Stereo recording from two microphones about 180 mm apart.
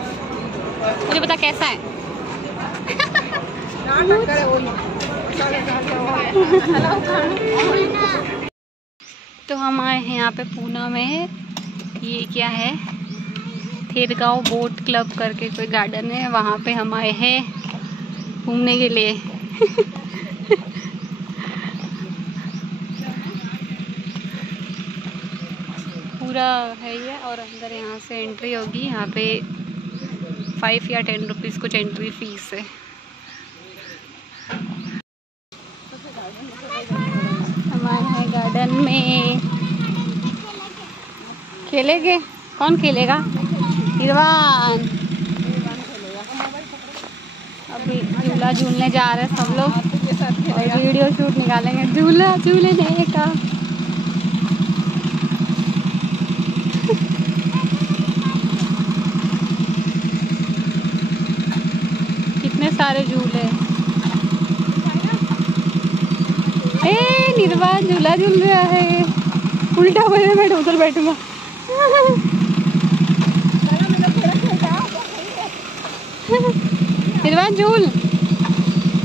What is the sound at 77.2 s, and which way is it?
Speech, centre (ahead or behind).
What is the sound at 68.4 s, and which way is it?
Speech, 20° right (ahead or behind).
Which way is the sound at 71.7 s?
20° right (ahead or behind).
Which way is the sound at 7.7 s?
65° right (ahead or behind).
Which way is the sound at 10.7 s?
30° left (ahead or behind).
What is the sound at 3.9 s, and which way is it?
Speech, 70° left (ahead or behind).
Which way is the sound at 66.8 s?
5° right (ahead or behind).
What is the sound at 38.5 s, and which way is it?
Music, centre (ahead or behind).